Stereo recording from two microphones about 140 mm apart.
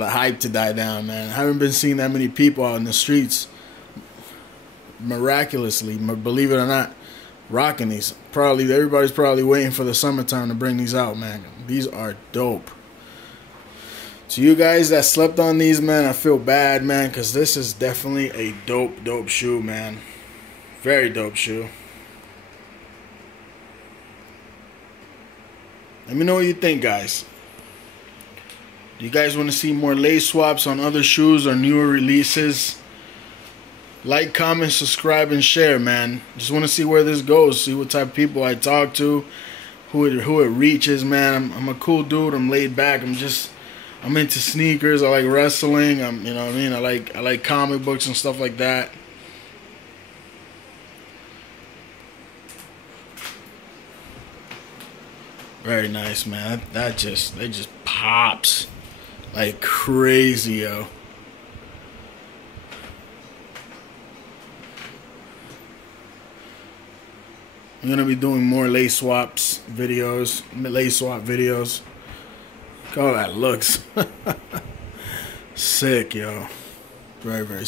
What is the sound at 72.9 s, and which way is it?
Speech, 25° left (ahead or behind).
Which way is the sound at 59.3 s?
25° left (ahead or behind).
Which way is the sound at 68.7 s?
25° left (ahead or behind).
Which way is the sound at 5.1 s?
25° left (ahead or behind).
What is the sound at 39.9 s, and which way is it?
Speech, 25° left (ahead or behind).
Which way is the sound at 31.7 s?
30° left (ahead or behind).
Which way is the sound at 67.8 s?
30° left (ahead or behind).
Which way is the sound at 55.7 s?
20° left (ahead or behind).